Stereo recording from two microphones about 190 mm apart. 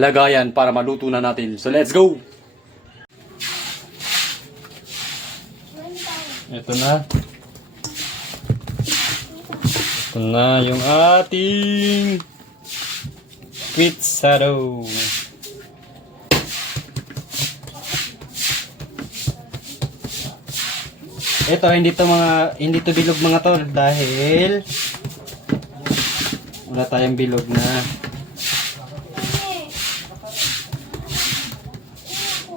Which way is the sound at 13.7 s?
40° left (ahead or behind).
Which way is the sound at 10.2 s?
25° left (ahead or behind).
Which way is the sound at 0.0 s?
Centre (ahead or behind).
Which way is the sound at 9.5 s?
45° right (ahead or behind).